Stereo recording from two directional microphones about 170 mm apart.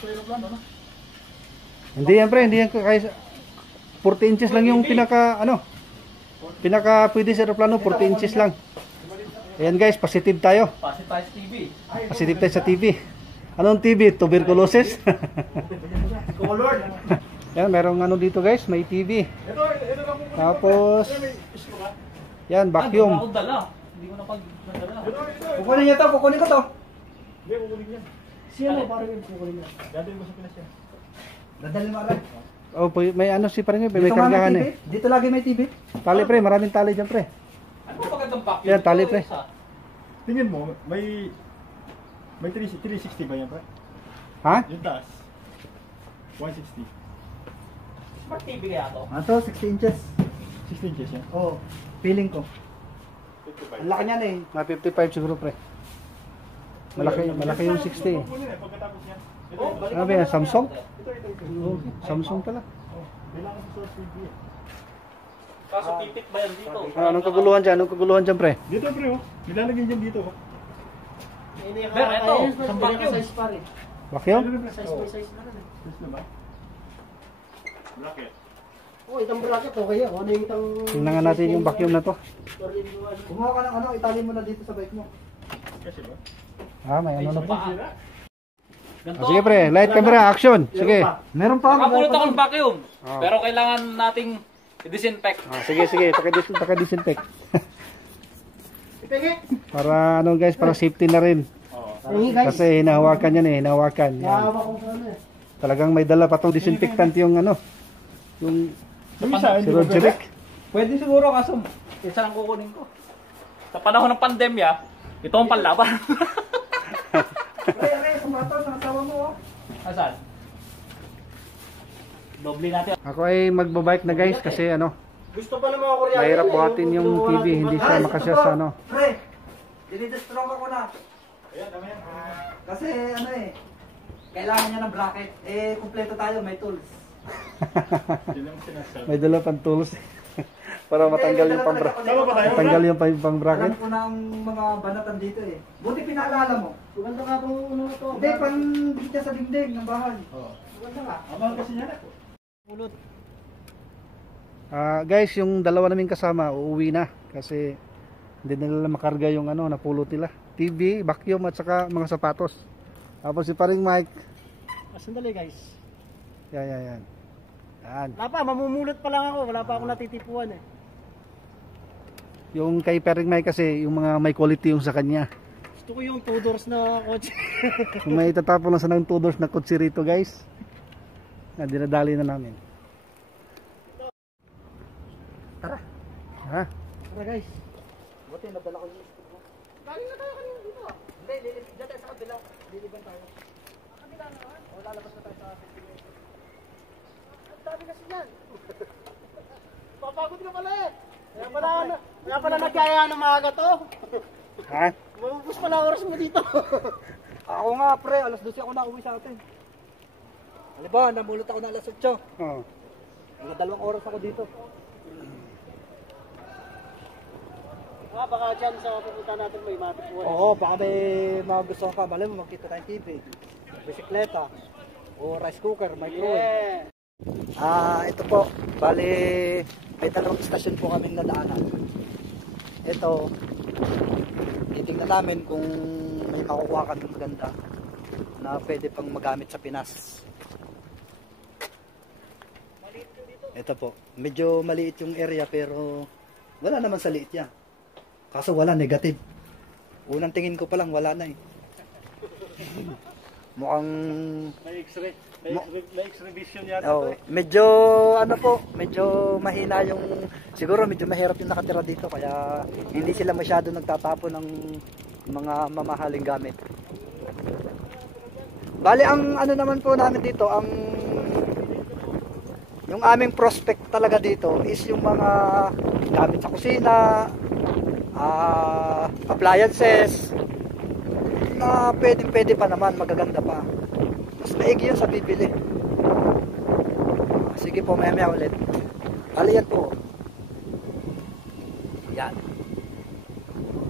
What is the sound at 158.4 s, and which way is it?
Speech, 15° right (ahead or behind).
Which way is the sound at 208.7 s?
40° right (ahead or behind).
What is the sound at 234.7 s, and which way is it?
Speech, 30° left (ahead or behind).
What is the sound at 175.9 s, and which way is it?
Speech, 65° left (ahead or behind).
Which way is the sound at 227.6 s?
20° right (ahead or behind).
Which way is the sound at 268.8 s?
5° right (ahead or behind).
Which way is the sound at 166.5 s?
20° right (ahead or behind).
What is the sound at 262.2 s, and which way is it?
Speech, 15° right (ahead or behind).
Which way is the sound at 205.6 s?
30° right (ahead or behind).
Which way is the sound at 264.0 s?
10° right (ahead or behind).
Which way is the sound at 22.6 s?
Centre (ahead or behind).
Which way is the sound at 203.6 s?
55° left (ahead or behind).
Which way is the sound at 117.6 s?
10° left (ahead or behind).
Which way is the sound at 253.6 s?
10° right (ahead or behind).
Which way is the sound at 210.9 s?
55° right (ahead or behind).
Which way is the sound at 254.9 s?
45° right (ahead or behind).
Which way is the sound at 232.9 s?
25° left (ahead or behind).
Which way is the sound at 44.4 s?
10° right (ahead or behind).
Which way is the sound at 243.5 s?
50° left (ahead or behind).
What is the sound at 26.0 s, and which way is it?
A man's voice, 35° left (ahead or behind).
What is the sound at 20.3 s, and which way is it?
Speech, 35° left (ahead or behind).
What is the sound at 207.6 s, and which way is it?
Speech, 10° right (ahead or behind).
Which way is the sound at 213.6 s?
40° right (ahead or behind).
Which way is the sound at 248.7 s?
50° left (ahead or behind).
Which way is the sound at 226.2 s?
40° right (ahead or behind).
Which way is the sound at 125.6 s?
20° right (ahead or behind).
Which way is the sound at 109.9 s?
5° left (ahead or behind).